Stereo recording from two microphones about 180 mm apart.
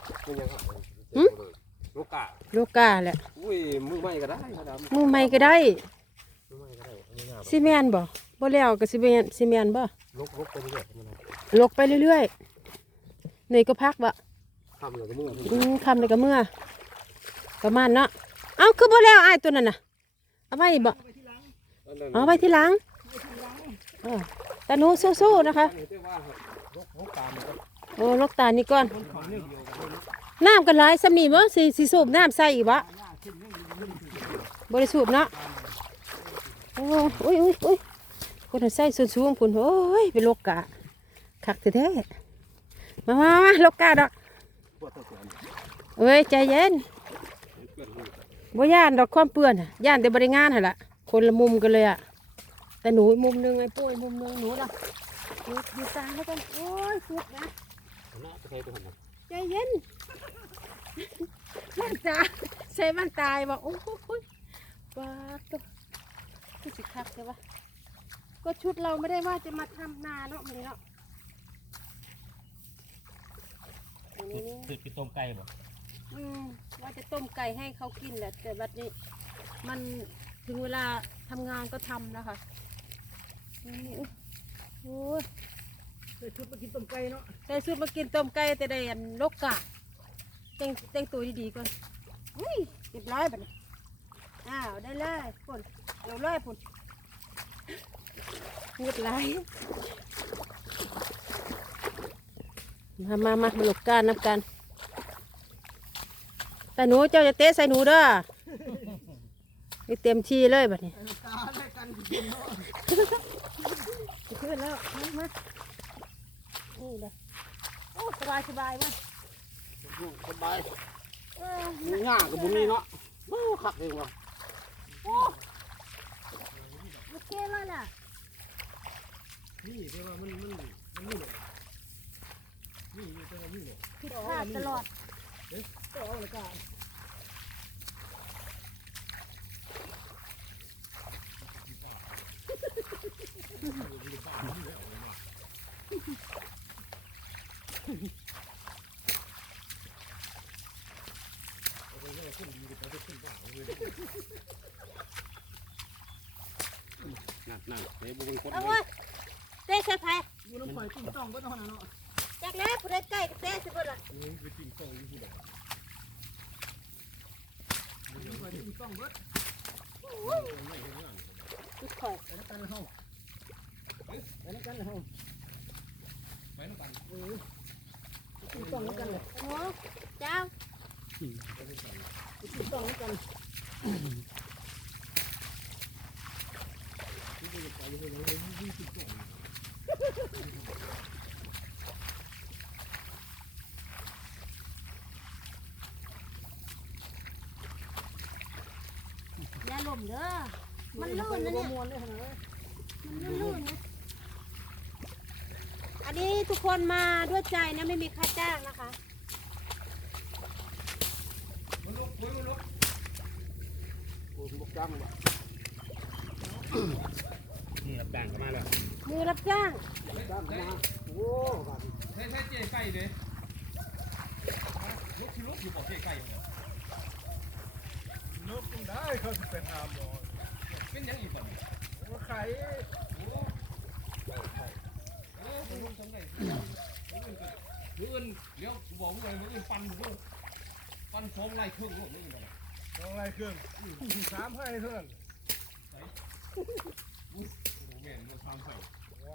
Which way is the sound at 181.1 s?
65° right (ahead or behind).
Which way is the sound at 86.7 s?
10° left (ahead or behind).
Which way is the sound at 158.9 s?
55° right (ahead or behind).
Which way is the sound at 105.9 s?
30° left (ahead or behind).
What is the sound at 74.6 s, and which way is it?
Speech, 45° right (ahead or behind).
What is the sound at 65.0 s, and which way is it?
Speech, 5° right (ahead or behind).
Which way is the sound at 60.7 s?
10° right (ahead or behind).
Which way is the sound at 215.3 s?
5° left (ahead or behind).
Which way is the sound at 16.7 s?
45° left (ahead or behind).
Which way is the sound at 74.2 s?
40° right (ahead or behind).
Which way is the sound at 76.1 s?
20° left (ahead or behind).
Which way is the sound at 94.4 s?
Centre (ahead or behind).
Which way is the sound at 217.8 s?
55° right (ahead or behind).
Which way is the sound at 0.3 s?
30° left (ahead or behind).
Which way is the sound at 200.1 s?
Centre (ahead or behind).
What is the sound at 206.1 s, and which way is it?
Splash, centre (ahead or behind).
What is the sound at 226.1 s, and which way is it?
Speech, 70° left (ahead or behind).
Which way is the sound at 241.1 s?
75° left (ahead or behind).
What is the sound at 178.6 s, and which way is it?
Speech, 25° left (ahead or behind).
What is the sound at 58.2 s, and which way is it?
Speech, 35° right (ahead or behind).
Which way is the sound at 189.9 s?
20° left (ahead or behind).